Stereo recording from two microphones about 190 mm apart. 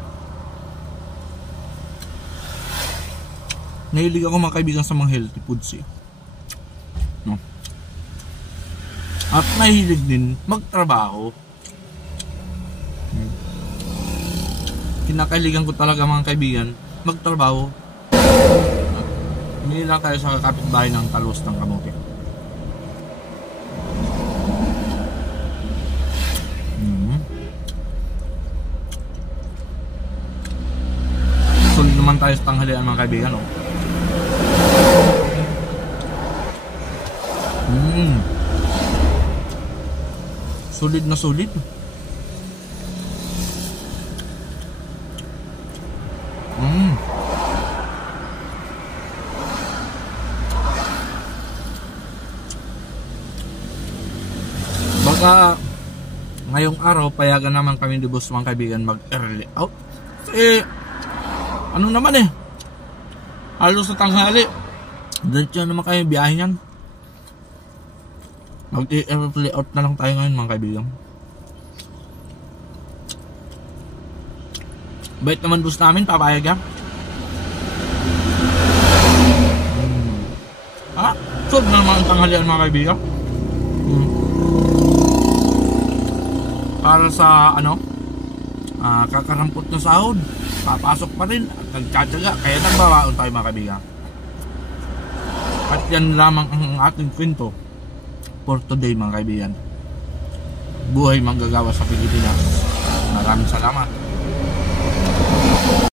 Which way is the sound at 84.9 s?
20° left (ahead or behind).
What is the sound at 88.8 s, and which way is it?
Speech, 30° left (ahead or behind).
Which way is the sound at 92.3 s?
25° left (ahead or behind).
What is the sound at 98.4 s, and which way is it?
Speech, 20° left (ahead or behind).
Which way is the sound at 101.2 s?
30° left (ahead or behind).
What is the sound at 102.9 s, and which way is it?
Vehicle, 25° left (ahead or behind).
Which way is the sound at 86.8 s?
30° left (ahead or behind).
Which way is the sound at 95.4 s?
25° left (ahead or behind).